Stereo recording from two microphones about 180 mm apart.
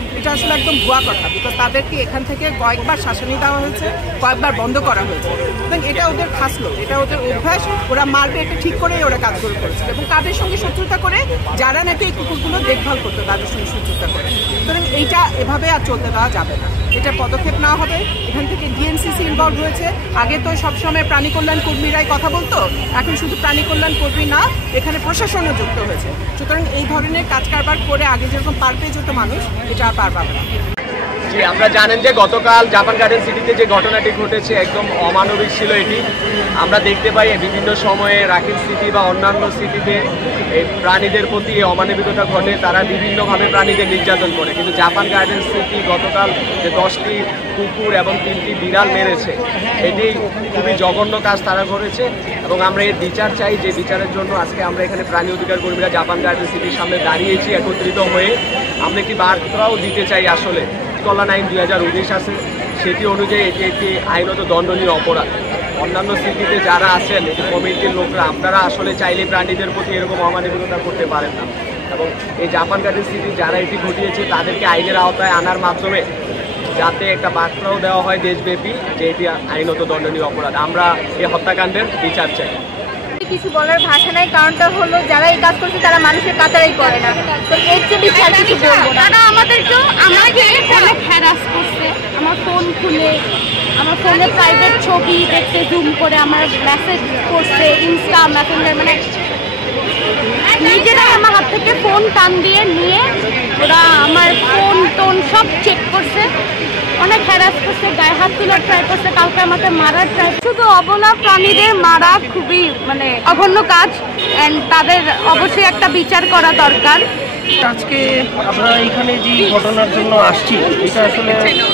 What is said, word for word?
এটা আসলে একদম ভুয়া কথা, বিকজ তাদেরকে এখান থেকে কয়েকবার শাসানি দেওয়া হয়েছে, কয়েকবার বন্ধ করা হয়েছে। এটা ওদের খাসলো, এটা ওদের অভ্যাস, ওরা মারবে এটা ঠিক করেই ওরা কাজগুলো করেছে। এবং কাদের সঙ্গে শত্রুতা করে? যারা নাকি এই কুকুরগুলো দেখভাল করতো তাদের সঙ্গে শত্রুতা করে। সুতরাং এইটা এভাবে আর চলতে দেওয়া যাবে না, এটা পদক্ষেপ নেওয়া হবে। এখান থেকে ডিএনসিসি ইনভলভ হয়েছে। আগে তো সবসময় প্রাণী কল্যাণ কর্মীরাই কথা বলতো, এখন শুধু প্রাণী কল্যাণ কর্মী না, এখানে প্রশাসনও যুক্ত হয়েছে। সুতরাং এই ধরনের কাজ কারবার করে আগে যেরকম পার পেয়ে যেত মানুষ, এটা আর পার পাবে না। জি, আমরা জানেন যে গতকাল জাপান গার্ডেন সিটিতে যে ঘটনাটি ঘটেছে একদম অমানবিক ছিল এটি। আমরা দেখতে পাই বিভিন্ন সময়ে রাকিব সিটি বা অন্যান্য সিটিতে এই প্রাণীদের প্রতি অমানবিকতা ঘটে, তারা বিভিন্নভাবে প্রাণীদের নির্যাতন করে। কিন্তু জাপান গার্ডেন সিটি গতকাল যে দশটি কুকুর এবং তিনটি বিড়াল মেরেছে, এটি খুবই জঘন্য কাজ তারা করেছে এবং আমরা এর বিচার চাই। যে বিচারের জন্য আজকে আমরা এখানে প্রাণী অধিকার কর্মীরা জাপান গার্ডেন সিটির সামনে দাঁড়িয়েছি একত্রিত হয়ে। আমরা একটি বার্তাও দিতে চাই, আসলে কল্যাণ আইন দুই হাজার উনিশ আছে, সেটি অনুযায়ী এটি একটি আইনত দণ্ডনীয় অপরাধ। অন্যান্য সিটিতে যারা আছেন এটি কমিটির লোকরা, আপনারা আসলে চাইলে প্রাণীদের প্রতি এরকম অমানবিকতা করতে পারেন না। এবং এই জাপান গার্ডেন সিটি যারা এটি ঘটিয়েছে তাদেরকে আইনের আওতায় আনার মাধ্যমে যাতে একটা বার্তাও দেওয়া হয় দেশব্যাপী যে এটি আইনত দণ্ডনীয় অপরাধ। আমরা এই হত্যাকাণ্ডের বিচার চাই। কিছু বলার ভাষা নাই, কারণটা হলো যারা এই কাজ করছে তারা মানুষের কাতারাই পড়ে না, তো এর চেয়ে বেশি আর কিছু বলবো না। তারা আমাদেরকেও আমাকে অনেক হ্যারাস করছে, আমার ফোন খুলে আমার ফোনে প্রাইভেট ছবি দেখতে জুম করে আমার মেসেজ করছে, ইনস্টা মেসেঞ্জার, মানে নিজেরাই আমার হাত থেকে ফোন টান দিয়ে নিয়ে ওরা আমার ফোন টোন সব চেক করছে, অনেক হ্যারাস করছে, গায়ে হাত তোলার ট্রাই করছে, কাউকে আমাকে মারার ট্রাই। শুধু অবলা প্রাণীদের মারা খুবই মানে অঘন্য কাজ, অ্যান্ড তাদের অবশ্যই একটা বিচার করা দরকার। আজকে আমরা এখানে যে ঘটনার জন্য আসছি, এটা আসলে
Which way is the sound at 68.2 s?
10° left (ahead or behind).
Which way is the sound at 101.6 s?
20° left (ahead or behind).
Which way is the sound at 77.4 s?
10° left (ahead or behind).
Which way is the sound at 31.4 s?
5° left (ahead or behind).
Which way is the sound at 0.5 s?
25° left (ahead or behind).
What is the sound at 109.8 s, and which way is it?
Speech, 20° left (ahead or behind).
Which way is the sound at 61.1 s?
10° left (ahead or behind).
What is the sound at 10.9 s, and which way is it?
Speech, 20° left (ahead or behind).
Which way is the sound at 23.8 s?
25° left (ahead or behind).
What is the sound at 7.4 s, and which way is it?
Speech, 25° left (ahead or behind).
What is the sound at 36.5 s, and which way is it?
Speech, 10° left (ahead or behind).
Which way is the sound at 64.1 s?
10° left (ahead or behind).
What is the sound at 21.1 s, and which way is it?
Speech, 20° left (ahead or behind).